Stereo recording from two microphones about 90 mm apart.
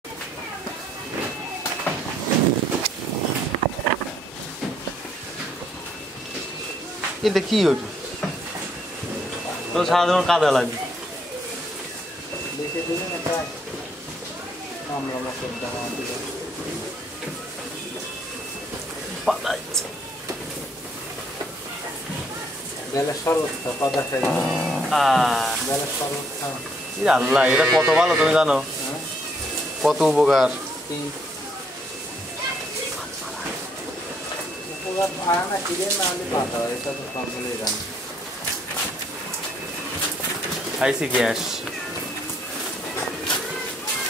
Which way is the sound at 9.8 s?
5° left (ahead or behind).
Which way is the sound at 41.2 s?
5° right (ahead or behind).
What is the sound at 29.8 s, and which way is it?
Speech, 5° right (ahead or behind).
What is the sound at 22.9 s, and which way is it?
Speech, 35° left (ahead or behind).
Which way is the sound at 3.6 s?
70° right (ahead or behind).